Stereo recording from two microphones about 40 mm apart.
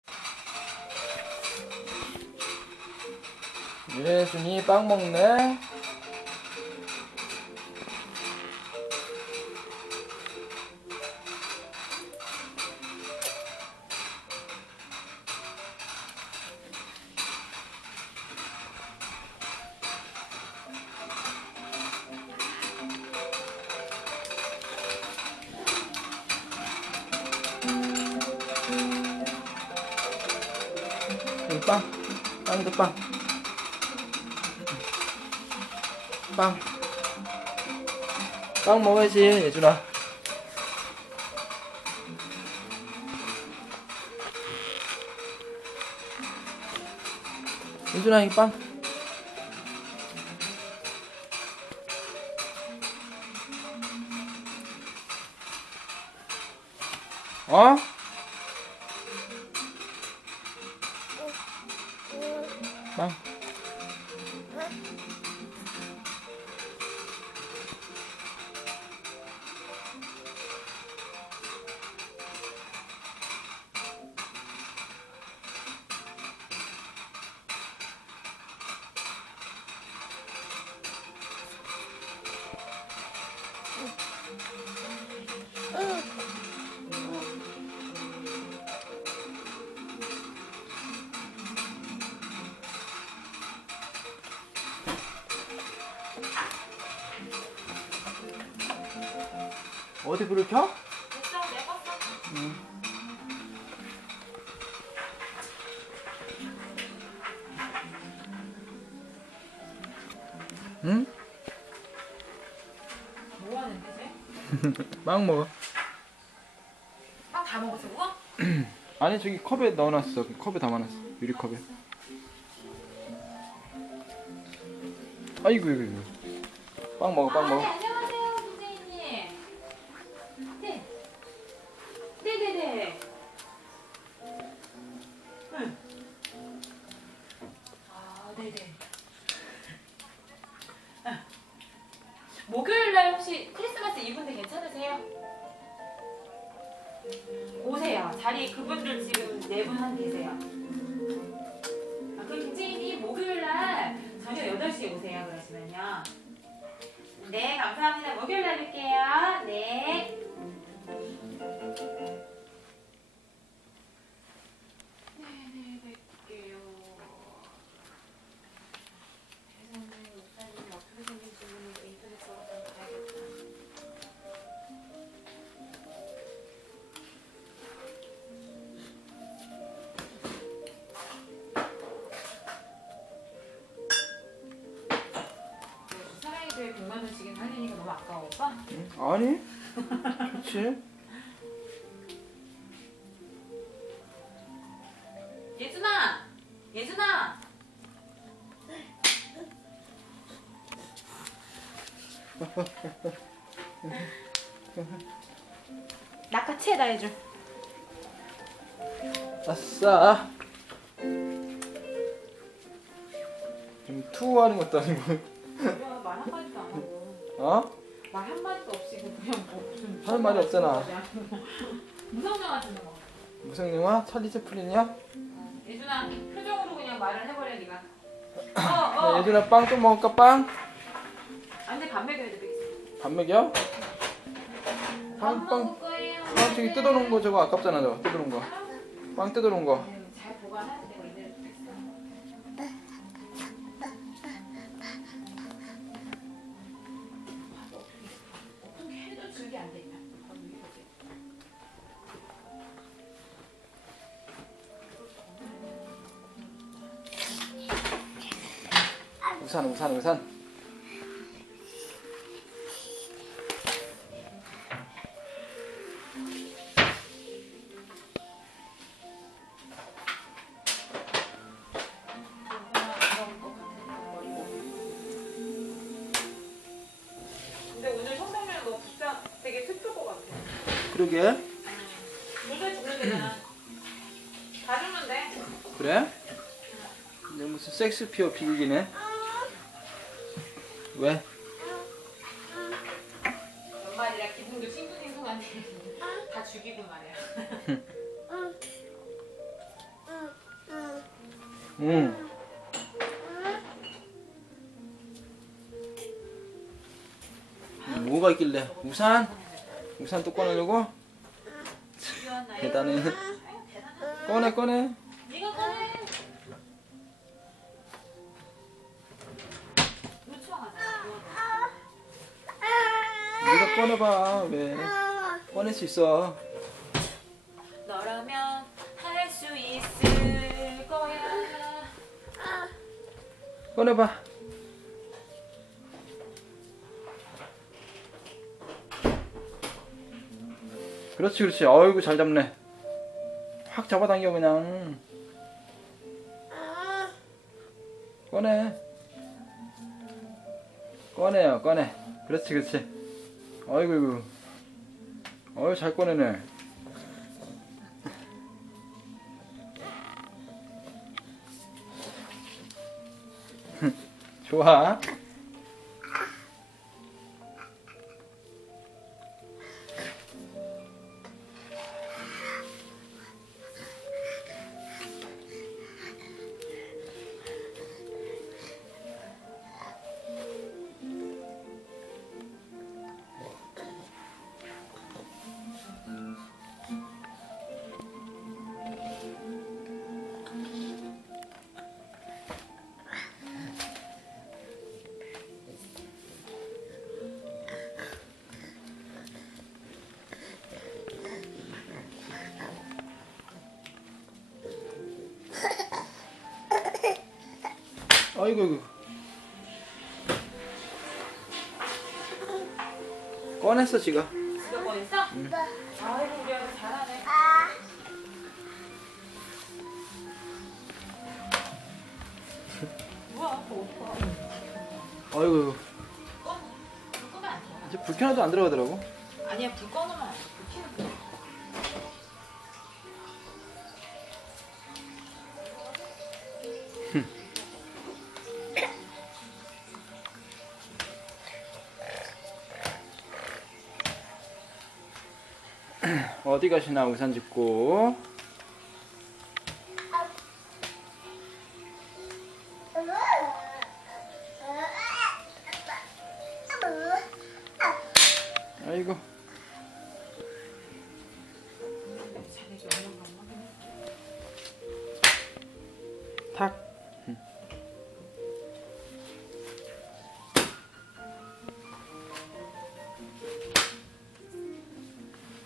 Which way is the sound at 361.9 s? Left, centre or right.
Centre.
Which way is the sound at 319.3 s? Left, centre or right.
Right.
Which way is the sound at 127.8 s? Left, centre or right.
Right.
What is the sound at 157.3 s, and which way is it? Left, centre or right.
A woman's voice, right.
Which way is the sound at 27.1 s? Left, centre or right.
Left.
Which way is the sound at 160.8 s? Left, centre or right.
Right.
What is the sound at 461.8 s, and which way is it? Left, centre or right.
Music, right.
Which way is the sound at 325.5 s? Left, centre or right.
Centre.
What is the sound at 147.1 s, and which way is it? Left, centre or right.
Speech, centre.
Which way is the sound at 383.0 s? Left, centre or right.
Centre.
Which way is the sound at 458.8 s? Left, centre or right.
Centre.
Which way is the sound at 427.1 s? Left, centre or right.
Centre.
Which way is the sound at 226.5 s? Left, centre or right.
Left.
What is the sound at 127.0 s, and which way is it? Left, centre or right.
Speech, centre.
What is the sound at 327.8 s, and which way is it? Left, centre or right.
Music, right.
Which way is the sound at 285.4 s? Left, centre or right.
Left.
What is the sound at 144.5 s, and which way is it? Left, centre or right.
Music, centre.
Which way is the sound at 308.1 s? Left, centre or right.
Centre.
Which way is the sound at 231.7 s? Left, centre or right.
Left.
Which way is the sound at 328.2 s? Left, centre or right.
Right.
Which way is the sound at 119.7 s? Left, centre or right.
Centre.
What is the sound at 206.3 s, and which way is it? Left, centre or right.
Speech, left.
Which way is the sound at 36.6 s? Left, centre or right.
Left.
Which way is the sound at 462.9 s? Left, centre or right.
Centre.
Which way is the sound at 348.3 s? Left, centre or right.
Right.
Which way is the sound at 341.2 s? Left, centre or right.
Right.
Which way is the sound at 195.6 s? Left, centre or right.
Left.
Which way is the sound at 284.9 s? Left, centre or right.
Left.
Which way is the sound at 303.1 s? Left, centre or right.
Centre.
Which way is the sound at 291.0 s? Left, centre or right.
Centre.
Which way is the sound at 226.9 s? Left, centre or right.
Left.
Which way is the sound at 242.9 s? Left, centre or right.
Centre.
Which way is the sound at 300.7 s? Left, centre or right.
Centre.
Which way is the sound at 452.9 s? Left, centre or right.
Centre.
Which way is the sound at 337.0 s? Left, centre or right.
Centre.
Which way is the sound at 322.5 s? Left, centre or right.
Right.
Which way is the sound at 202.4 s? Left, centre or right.
Centre.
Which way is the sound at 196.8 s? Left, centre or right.
Left.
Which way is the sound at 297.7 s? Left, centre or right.
Centre.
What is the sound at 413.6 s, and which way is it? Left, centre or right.
Speech, centre.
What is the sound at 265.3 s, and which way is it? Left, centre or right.
Music, centre.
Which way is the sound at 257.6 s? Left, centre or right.
Centre.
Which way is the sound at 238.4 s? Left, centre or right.
Left.